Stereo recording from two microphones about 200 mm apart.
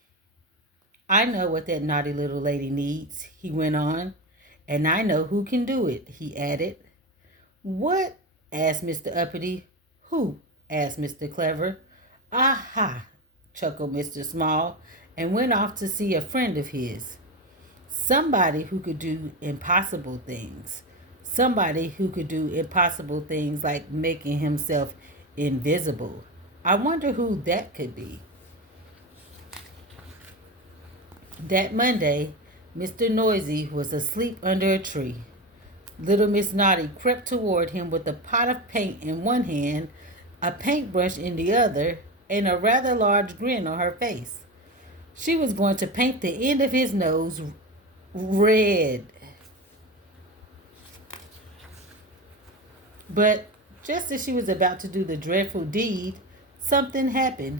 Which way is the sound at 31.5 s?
40° right (ahead or behind).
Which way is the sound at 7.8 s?
40° right (ahead or behind).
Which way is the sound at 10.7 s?
40° right (ahead or behind).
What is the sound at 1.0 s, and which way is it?
Speech, 40° right (ahead or behind).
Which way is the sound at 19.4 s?
40° right (ahead or behind).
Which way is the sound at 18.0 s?
40° right (ahead or behind).